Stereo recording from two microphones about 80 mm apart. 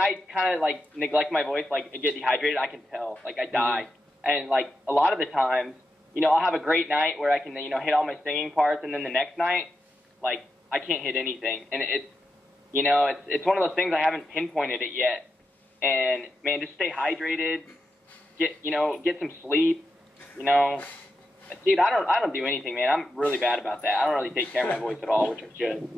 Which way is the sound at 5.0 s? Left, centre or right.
Centre.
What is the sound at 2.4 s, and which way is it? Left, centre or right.
A man's voice, centre.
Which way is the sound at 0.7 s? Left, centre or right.
Centre.